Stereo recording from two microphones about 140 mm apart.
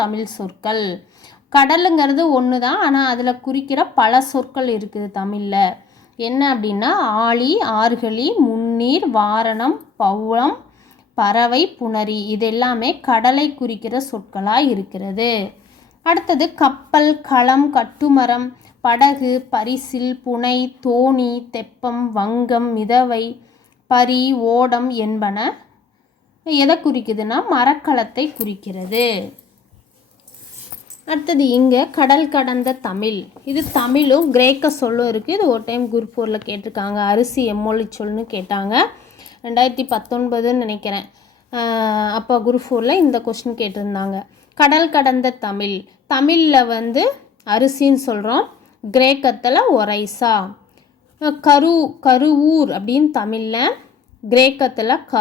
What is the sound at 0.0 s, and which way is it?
A woman's voice, 30° left (ahead or behind).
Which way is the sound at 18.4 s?
30° left (ahead or behind).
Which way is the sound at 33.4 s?
40° left (ahead or behind).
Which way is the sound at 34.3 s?
20° left (ahead or behind).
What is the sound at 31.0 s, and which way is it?
A woman's voice, 40° left (ahead or behind).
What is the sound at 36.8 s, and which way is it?
A woman's voice, 25° left (ahead or behind).